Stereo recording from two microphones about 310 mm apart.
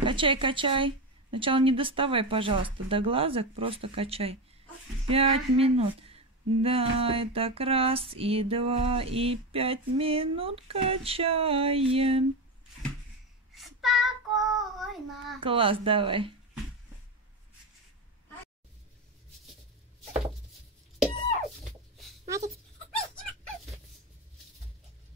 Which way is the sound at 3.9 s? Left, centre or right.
Centre.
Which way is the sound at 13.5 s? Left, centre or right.
Centre.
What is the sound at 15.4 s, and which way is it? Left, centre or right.
Speech, centre.